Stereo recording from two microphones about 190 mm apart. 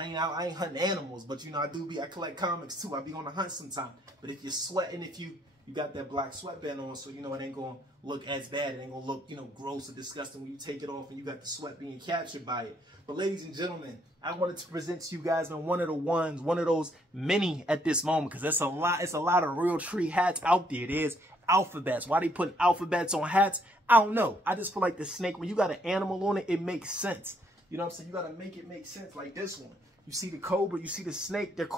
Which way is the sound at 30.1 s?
15° right (ahead or behind).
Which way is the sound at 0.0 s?
20° right (ahead or behind).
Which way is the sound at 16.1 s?
5° right (ahead or behind).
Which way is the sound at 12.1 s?
25° right (ahead or behind).